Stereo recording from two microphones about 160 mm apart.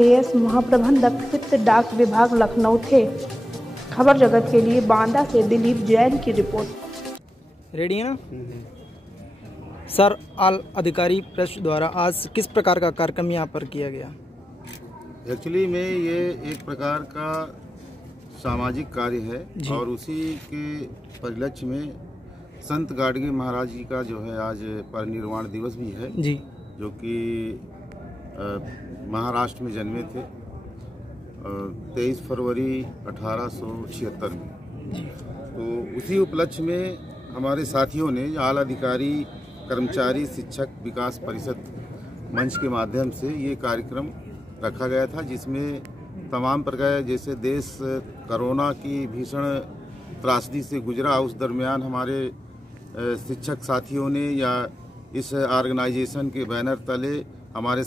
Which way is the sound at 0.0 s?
Centre (ahead or behind).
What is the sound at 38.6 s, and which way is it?
A man's voice, centre (ahead or behind).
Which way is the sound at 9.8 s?
35° left (ahead or behind).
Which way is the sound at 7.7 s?
40° left (ahead or behind).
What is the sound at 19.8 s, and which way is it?
Speech, 5° right (ahead or behind).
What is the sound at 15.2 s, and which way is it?
Speech, 5° right (ahead or behind).